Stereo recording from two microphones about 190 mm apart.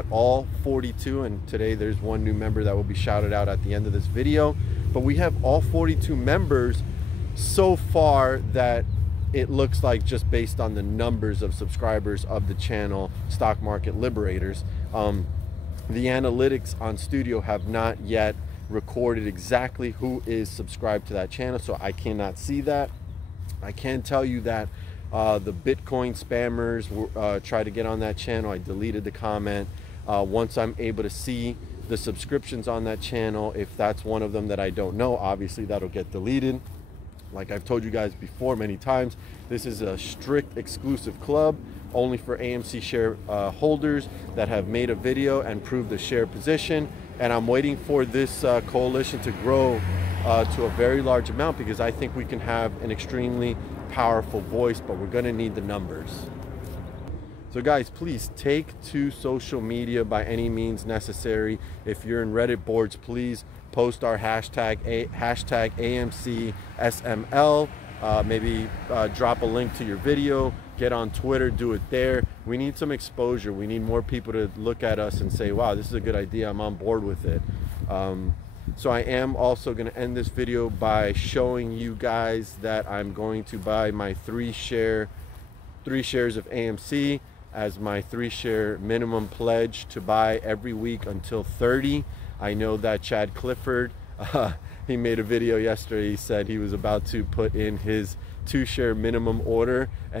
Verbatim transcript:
all forty-two, and today there's one new member that will be shouted out at the end of this video. But we have all forty-two members so far that it looks like, just based on the numbers of subscribers of the channel Stock Market Liberators, um, the analytics on Studio have not yet recorded exactly who is subscribed to that channel, so I cannot see that. I can tell you that uh, the Bitcoin spammers uh, try to get on that channel. I deleted the comment. Uh, once I'm able to see the subscriptions on that channel, if that's one of them that I don't know, obviously that'll get deleted. Like I've told you guys before many times, this is a strict exclusive club only for A M C share uh, holders that have made a video and proved the share position. And I'm waiting for this uh, coalition to grow uh, to a very large amount, because I think we can have an extremely powerful voice, but we're gonna need the numbers. So guys, please take to social media by any means necessary. If you're in Reddit boards, please post our hashtag, a, hashtag A M C S M L. Uh, maybe uh, drop a link to your video. Get on Twitter, do it there. We need some exposure. We need more people to look at us and say, wow, this is a good idea. I'm on board with it. Um, so I am also going to end this video by showing you guys that I'm going to buy my three share, three shares of A M C as my three share minimum pledge to buy every week until thirty. I know that Chad Clifford, uh, he made a video yesterday. He said he was about to put in his two share minimum order, and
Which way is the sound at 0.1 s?
5° left (ahead or behind).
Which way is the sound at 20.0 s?
5° left (ahead or behind).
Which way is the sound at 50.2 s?
5° left (ahead or behind).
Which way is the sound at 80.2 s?
5° left (ahead or behind).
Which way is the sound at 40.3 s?
5° left (ahead or behind).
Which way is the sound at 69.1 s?
10° left (ahead or behind).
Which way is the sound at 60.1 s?
5° left (ahead or behind).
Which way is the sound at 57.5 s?
5° left (ahead or behind).